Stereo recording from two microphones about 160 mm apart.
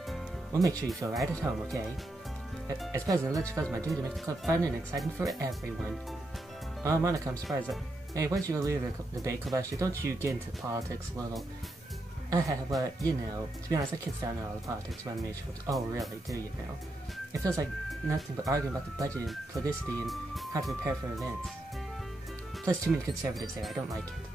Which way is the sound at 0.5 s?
20° right (ahead or behind).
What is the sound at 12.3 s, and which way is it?
Speech, 20° right (ahead or behind).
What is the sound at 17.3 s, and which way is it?
Speech, 20° right (ahead or behind).